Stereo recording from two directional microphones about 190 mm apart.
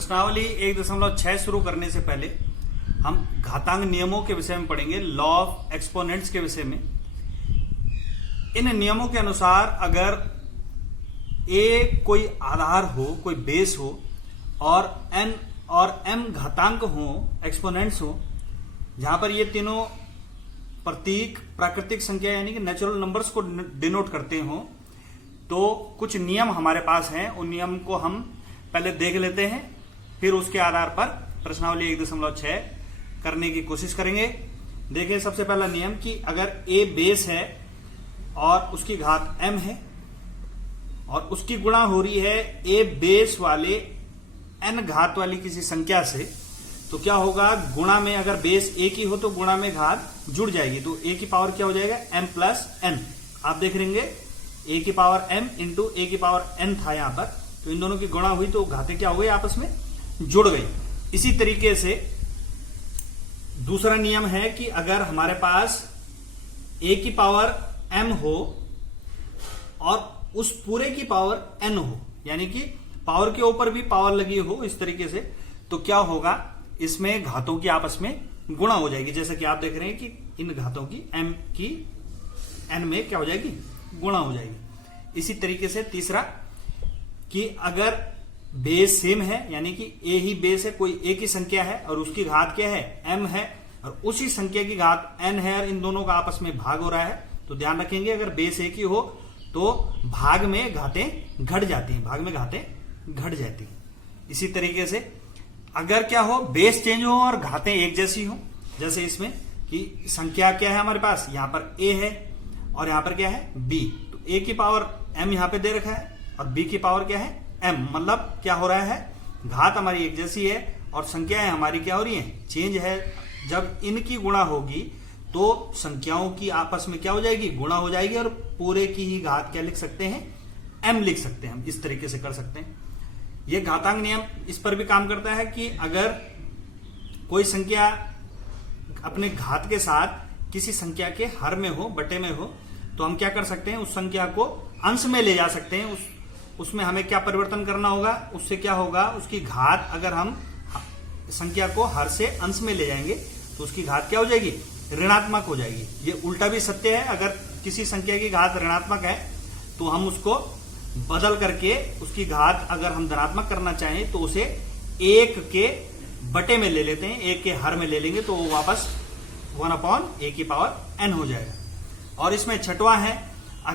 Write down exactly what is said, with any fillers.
प्रश्नावली एक दशमलव छह शुरू करने से पहले हम घातांक नियमों के विषय में पढ़ेंगे, लॉ ऑफ एक्सपोनेंट्स के विषय में। इन नियमों के अनुसार अगर a कोई आधार हो, कोई बेस हो और n और m घातांक हो, एक्सपोनेंट्स हो, जहां पर ये तीनों प्रतीक प्राकृतिक संख्या यानी कि नेचुरल नंबर्स को डिनोट करते हो, तो कुछ नियम हमारे पास हैं। उन नियम को हम पहले देख लेते हैं, फिर उसके आधार पर प्रश्नावली एक दशमलव छह करने की कोशिश करेंगे। देखिए, सबसे पहला नियम कि अगर a बेस है और उसकी घात m है और उसकी गुणा हो रही है a बेस वाले n घात वाली किसी संख्या से, तो क्या होगा, गुणा में अगर बेस a की हो तो गुणा में घात जुड़ जाएगी, तो a की पावर क्या हो जाएगा, m प्लस n। आप देख लेंगे a की पावर m इंटू a की पावर n था यहां पर, तो इन दोनों की गुणा हुई तो घातें क्या हो गई, आपस में जुड़ गई। इसी तरीके से दूसरा नियम है कि अगर हमारे पास a की पावर m हो और उस पूरे की पावर n हो, यानी कि पावर के ऊपर भी पावर लगी हो इस तरीके से, तो क्या होगा, इसमें घातों की आपस में गुणा हो जाएगी। जैसे कि आप देख रहे हैं कि इन घातों की m की n में क्या हो जाएगी, गुणा हो जाएगी। इसी तरीके से तीसरा कि अगर बेस सेम है, यानी कि a ही बेस है, कोई a की संख्या है और उसकी घात क्या है, m है, और उसी संख्या की घात n है और इन दोनों का आपस में भाग हो रहा है, तो ध्यान रखेंगे अगर बेस एक ही हो तो भाग में घातें घट जाती हैं, भाग में घातें घट जाती हैं। इसी तरीके से अगर क्या हो, बेस चेंज हो और घातें एक जैसी हो, जैसे इसमें कि संख्या क्या है हमारे पास, यहां पर a है और यहां पर क्या है b, तो a की पावर m यहां पे दे रखा है और b की पावर क्या है m, मतलब क्या हो रहा है, घात हमारी एक जैसी है और संख्याएं हमारी क्या हो रही हैं, चेंज है। जब इनकी गुणा होगी तो संख्याओं की आपस में क्या हो जाएगी, गुणा हो जाएगी और पूरे की ही घात क्या लिख सकते हैं, m लिख सकते हैं। हम इस तरीके से कर सकते हैं। यह घातांक नियम इस पर भी काम करता है कि अगर कोई संख्या अपने घात के साथ किसी संख्या के हर में हो, बटे में हो, तो हम क्या कर सकते हैं, उस संख्या को अंश में ले जा सकते हैं। उस उसमें हमें क्या परिवर्तन करना होगा, उससे क्या होगा, उसकी घात अगर हम संख्या को हर से अंश में ले जाएंगे तो उसकी घात क्या हो जाएगी, ऋणात्मक हो जाएगी। ये उल्टा भी सत्य है, अगर किसी संख्या की घात ऋणात्मक है तो हम उसको बदल करके उसकी घात अगर हम धनात्मक करना चाहें तो उसे एक के बटे में ले लेते हैं, एक के हर में ले लेंगे तो वो वापस वन अपॉन ए की पावर एन हो जाएगा। और इसमें छठवां है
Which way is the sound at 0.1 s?
10° left (ahead or behind).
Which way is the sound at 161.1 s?
20° left (ahead or behind).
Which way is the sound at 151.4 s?
20° left (ahead or behind).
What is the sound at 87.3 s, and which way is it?
Speech, 25° left (ahead or behind).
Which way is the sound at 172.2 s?
20° left (ahead or behind).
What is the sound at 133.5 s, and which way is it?
Speech, 20° left (ahead or behind).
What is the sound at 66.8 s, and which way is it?
A man's voice, 30° left (ahead or behind).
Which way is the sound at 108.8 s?
25° left (ahead or behind).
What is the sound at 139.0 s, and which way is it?
Speech, 25° left (ahead or behind).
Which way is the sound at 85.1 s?
20° left (ahead or behind).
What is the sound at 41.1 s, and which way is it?
A man's voice, 25° left (ahead or behind).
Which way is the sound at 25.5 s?
10° left (ahead or behind).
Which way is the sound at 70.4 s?
25° left (ahead or behind).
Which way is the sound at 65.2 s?
30° left (ahead or behind).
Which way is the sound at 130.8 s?
25° left (ahead or behind).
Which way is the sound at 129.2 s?
25° left (ahead or behind).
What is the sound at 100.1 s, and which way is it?
Speech, 25° left (ahead or behind).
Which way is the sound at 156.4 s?
20° left (ahead or behind).